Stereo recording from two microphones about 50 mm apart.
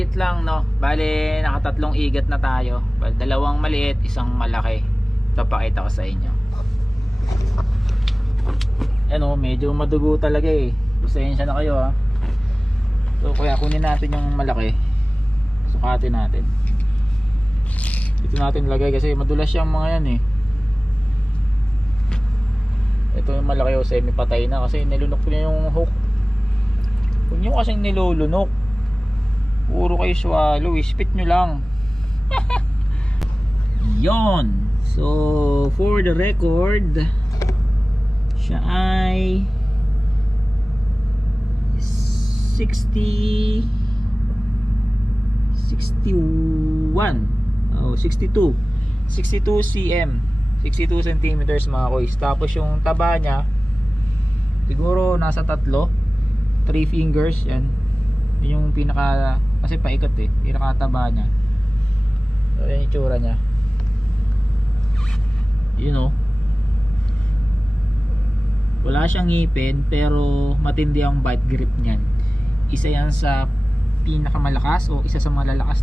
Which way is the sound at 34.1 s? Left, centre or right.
Centre.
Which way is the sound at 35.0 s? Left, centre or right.
Left.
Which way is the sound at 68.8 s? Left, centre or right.
Left.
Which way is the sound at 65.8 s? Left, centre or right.
Left.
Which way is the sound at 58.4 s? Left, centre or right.
Left.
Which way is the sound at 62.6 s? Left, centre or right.
Centre.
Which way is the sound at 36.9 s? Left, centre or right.
Centre.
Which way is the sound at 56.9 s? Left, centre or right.
Left.